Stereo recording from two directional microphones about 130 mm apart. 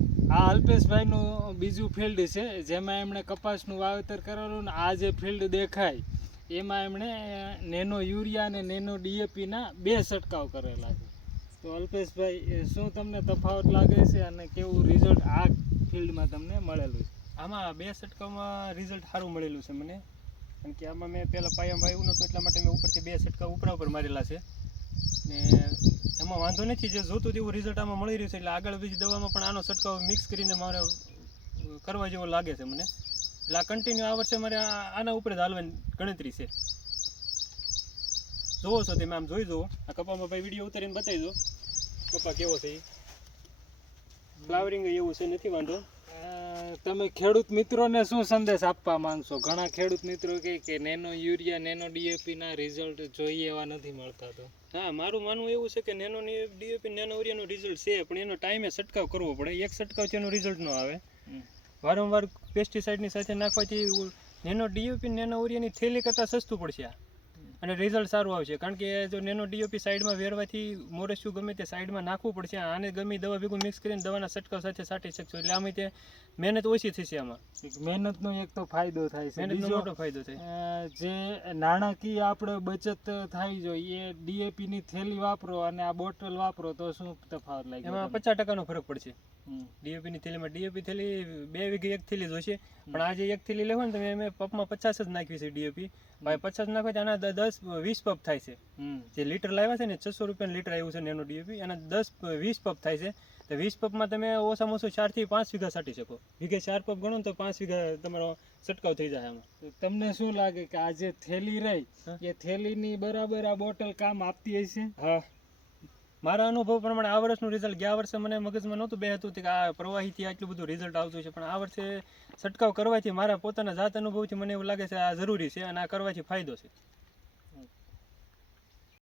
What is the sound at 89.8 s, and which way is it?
Speech, 10° left (ahead or behind).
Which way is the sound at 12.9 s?
55° left (ahead or behind).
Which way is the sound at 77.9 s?
20° right (ahead or behind).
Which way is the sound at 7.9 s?
15° left (ahead or behind).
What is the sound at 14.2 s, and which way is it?
Speech, 25° left (ahead or behind).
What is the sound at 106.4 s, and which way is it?
Speech, 60° left (ahead or behind).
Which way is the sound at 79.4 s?
10° left (ahead or behind).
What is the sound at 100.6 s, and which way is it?
Speech, 10° left (ahead or behind).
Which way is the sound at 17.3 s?
5° right (ahead or behind).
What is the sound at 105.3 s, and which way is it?
Speech, 20° left (ahead or behind).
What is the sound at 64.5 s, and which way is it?
Speech, 5° right (ahead or behind).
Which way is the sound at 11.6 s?
65° left (ahead or behind).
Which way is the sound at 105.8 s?
35° left (ahead or behind).